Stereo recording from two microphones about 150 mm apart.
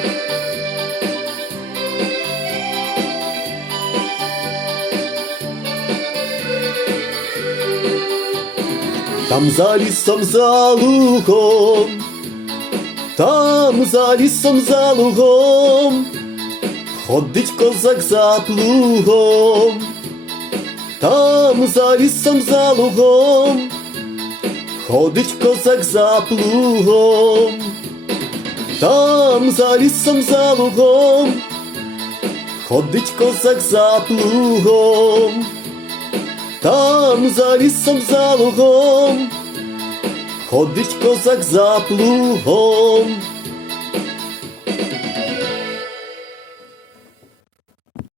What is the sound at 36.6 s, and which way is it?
Music, 25° right (ahead or behind).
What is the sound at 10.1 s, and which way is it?
Music, 25° right (ahead or behind).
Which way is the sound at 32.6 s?
25° right (ahead or behind).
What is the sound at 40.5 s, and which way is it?
Music, 25° right (ahead or behind).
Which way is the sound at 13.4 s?
30° right (ahead or behind).